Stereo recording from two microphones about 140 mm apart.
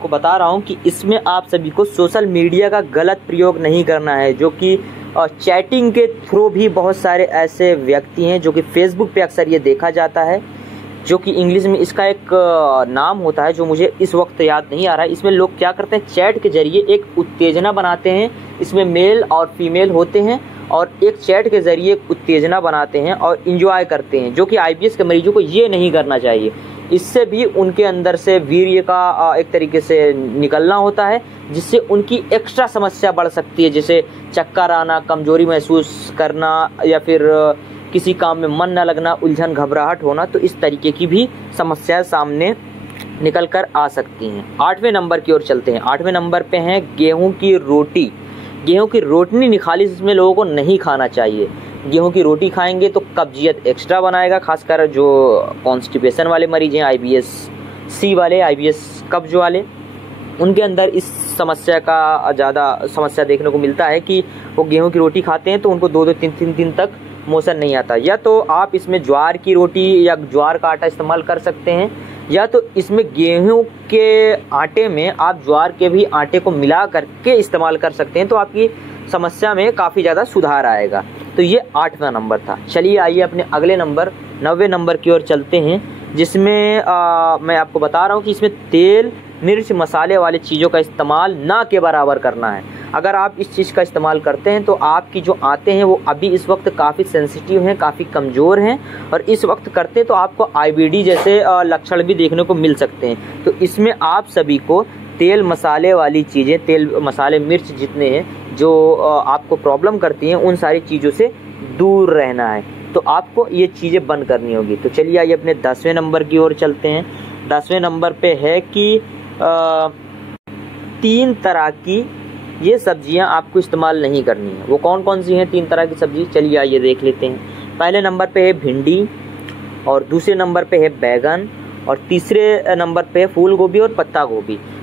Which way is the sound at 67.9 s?
15° left (ahead or behind).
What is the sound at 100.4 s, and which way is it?
Speech, 25° left (ahead or behind).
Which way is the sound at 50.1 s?
45° left (ahead or behind).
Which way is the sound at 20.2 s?
30° left (ahead or behind).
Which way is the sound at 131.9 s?
10° right (ahead or behind).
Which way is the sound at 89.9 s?
5° left (ahead or behind).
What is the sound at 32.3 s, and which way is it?
Speech, 35° left (ahead or behind).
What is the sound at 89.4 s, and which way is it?
Speech, 5° left (ahead or behind).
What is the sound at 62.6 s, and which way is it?
Speech, 20° right (ahead or behind).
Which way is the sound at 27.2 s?
25° left (ahead or behind).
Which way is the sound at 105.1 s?
20° left (ahead or behind).